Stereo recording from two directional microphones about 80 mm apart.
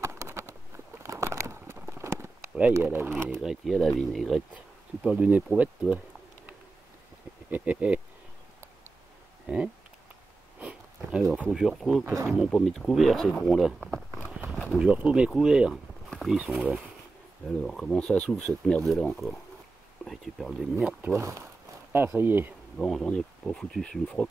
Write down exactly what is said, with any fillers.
Ouais, il y a la vinaigrette, il y a la vinaigrette. Tu parles d'une éprouvette, toi? Hein? Alors, faut que je retrouve, parce qu'ils m'ont pas mis de couverts, ces cons-là. Faut que je retrouve mes couverts. Et ils sont là. Alors, comment ça s'ouvre, cette merde-là, encore? Et tu parles d'une merde, toi? Ah, ça y est. Bon, j'en ai pas foutu sur une froc.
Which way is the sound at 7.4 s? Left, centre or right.
Right.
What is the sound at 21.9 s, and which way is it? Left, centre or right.
Speech, right.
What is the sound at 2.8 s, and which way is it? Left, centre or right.
Speech, right.